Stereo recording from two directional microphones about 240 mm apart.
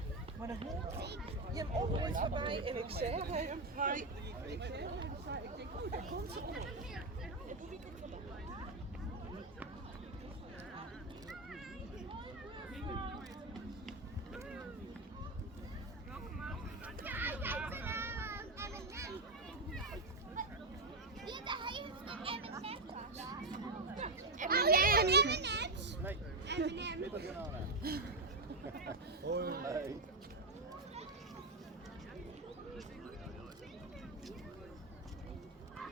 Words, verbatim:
Maar dan hoor je hem ook ooit voorbij en ik zeg hem, hi, ik zeg hem, ik denk, oh, daar komt ze op. En hoe komt dat dan? Welkom aan. Ja, ja, ik ben een M en M. Dit heeft een M en M was. M en M's? Nee. M en M. Hoi. Nee.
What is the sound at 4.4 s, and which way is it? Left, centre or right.
Speech, right.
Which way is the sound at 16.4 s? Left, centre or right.
Centre.